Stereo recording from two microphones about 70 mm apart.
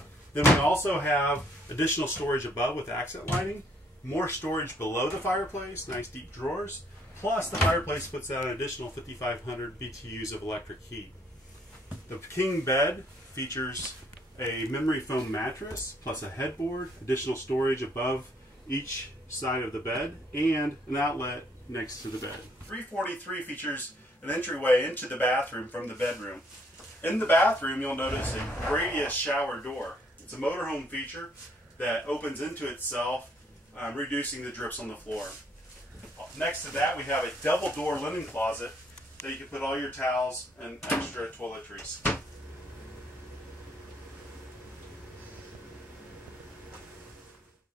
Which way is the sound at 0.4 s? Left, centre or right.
Left.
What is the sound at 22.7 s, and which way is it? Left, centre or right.
Speech, left.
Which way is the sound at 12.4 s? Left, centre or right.
Left.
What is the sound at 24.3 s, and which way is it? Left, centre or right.
Speech, left.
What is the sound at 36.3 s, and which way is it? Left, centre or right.
Speech, left.